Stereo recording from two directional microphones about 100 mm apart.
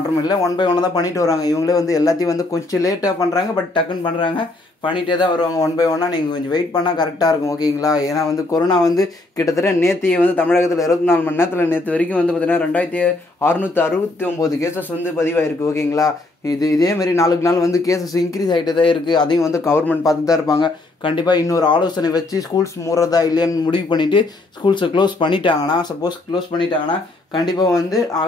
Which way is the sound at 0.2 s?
45° left (ahead or behind).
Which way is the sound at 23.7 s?
55° left (ahead or behind).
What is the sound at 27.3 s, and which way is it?
Speech, 45° left (ahead or behind).